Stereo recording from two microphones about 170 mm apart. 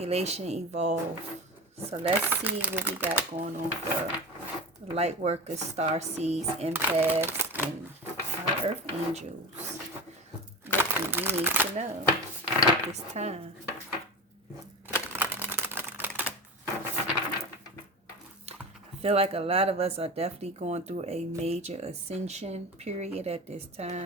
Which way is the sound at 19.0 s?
35° right (ahead or behind).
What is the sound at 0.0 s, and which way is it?
Speech, 40° right (ahead or behind).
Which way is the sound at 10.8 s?
10° right (ahead or behind).